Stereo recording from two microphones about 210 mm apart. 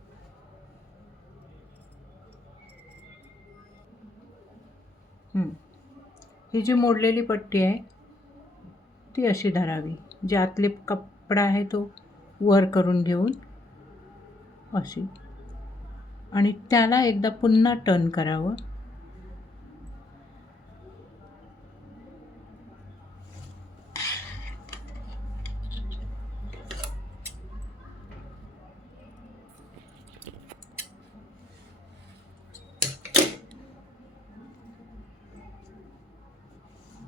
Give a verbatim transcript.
ही जी मोडलेली पट्टी आहे ती अशी धरावी, जे आतले कपडा आहे तो वर करून घेऊन अशी, आणि त्याला एकदा पुन्हा टर्न करावं.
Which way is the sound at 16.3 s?
20° left (ahead or behind).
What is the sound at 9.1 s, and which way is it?
A woman's voice, 15° left (ahead or behind).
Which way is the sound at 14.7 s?
20° left (ahead or behind).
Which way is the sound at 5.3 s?
10° left (ahead or behind).